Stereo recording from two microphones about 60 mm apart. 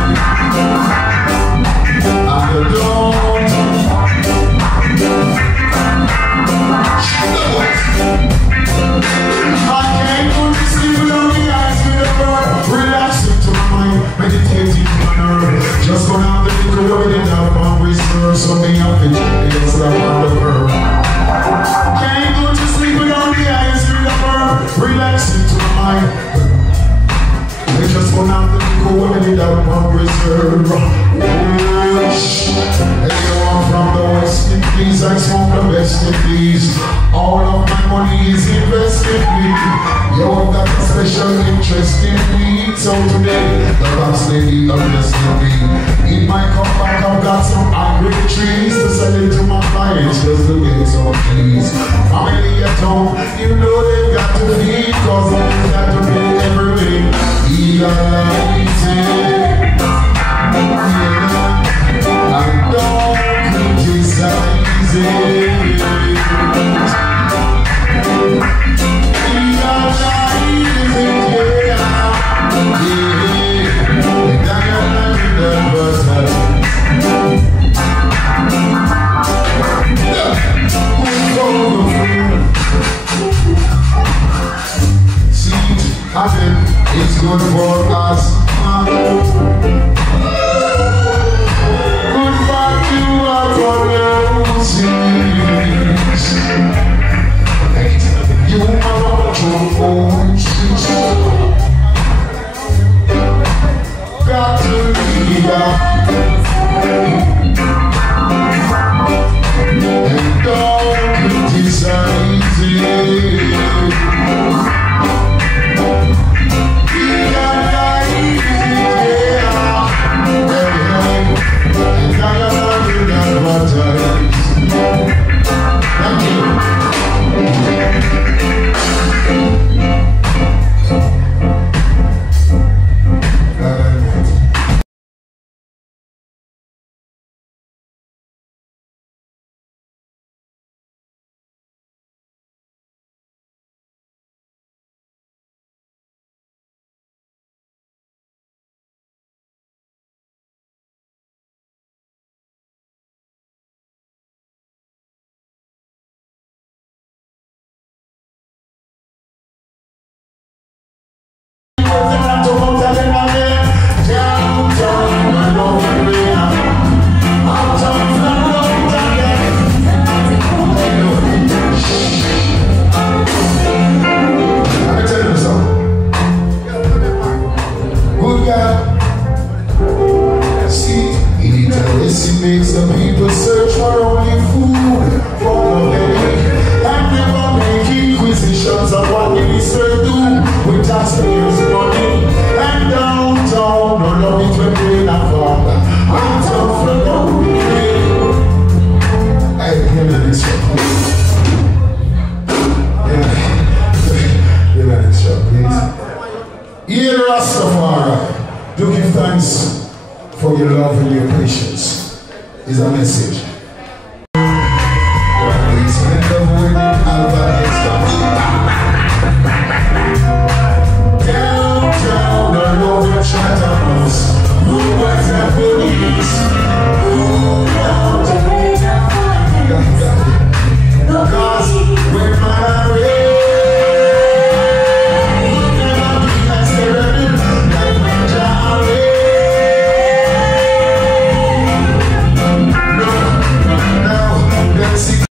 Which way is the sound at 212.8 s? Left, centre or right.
Centre.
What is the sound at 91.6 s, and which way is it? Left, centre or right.
Music, centre.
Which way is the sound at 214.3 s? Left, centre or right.
Centre.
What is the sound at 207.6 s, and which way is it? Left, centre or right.
A man's voice, centre.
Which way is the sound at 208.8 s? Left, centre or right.
Centre.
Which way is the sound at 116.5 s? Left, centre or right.
Centre.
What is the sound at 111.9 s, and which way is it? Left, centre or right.
Music, centre.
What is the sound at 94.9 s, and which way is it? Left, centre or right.
Music, centre.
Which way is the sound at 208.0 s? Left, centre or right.
Centre.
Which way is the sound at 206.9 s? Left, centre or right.
Centre.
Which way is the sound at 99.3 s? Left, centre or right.
Centre.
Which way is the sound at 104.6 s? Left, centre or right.
Centre.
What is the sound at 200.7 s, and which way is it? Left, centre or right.
Music, centre.